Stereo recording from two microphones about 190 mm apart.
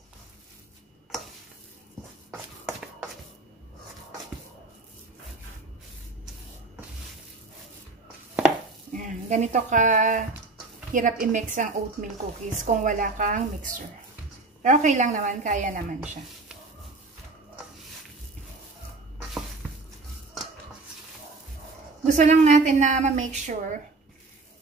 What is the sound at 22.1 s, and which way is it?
A woman's voice, 40° right (ahead or behind).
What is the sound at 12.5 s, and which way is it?
A woman's voice, 40° right (ahead or behind).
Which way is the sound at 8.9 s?
40° right (ahead or behind).